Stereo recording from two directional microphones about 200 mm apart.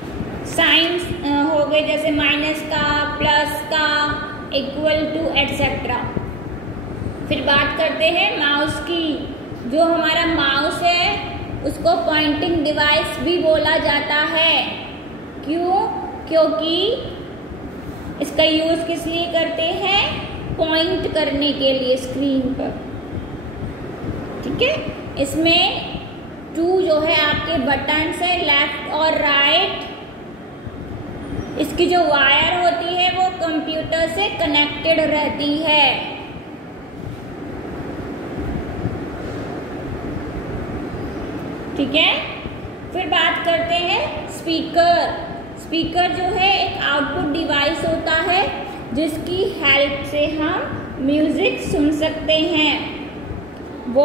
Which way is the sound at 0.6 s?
30° right (ahead or behind).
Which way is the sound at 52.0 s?
30° right (ahead or behind).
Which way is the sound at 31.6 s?
25° right (ahead or behind).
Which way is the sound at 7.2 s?
35° right (ahead or behind).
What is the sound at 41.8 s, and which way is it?
A woman's voice, 30° right (ahead or behind).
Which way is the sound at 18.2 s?
25° right (ahead or behind).